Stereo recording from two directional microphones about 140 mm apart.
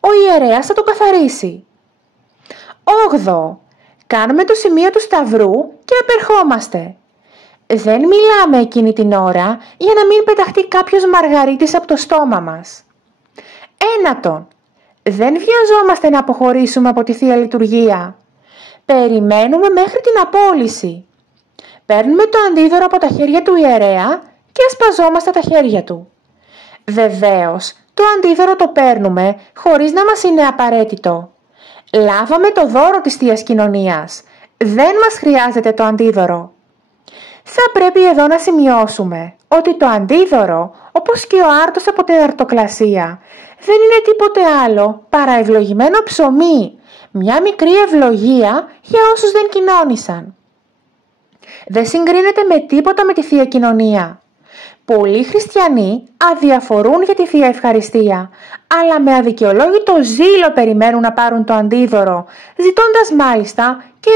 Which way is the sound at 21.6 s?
30° right (ahead or behind).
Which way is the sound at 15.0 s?
20° right (ahead or behind).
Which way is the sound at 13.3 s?
25° right (ahead or behind).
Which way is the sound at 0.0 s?
25° right (ahead or behind).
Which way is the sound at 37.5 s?
20° right (ahead or behind).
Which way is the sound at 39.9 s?
20° right (ahead or behind).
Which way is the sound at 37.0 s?
30° right (ahead or behind).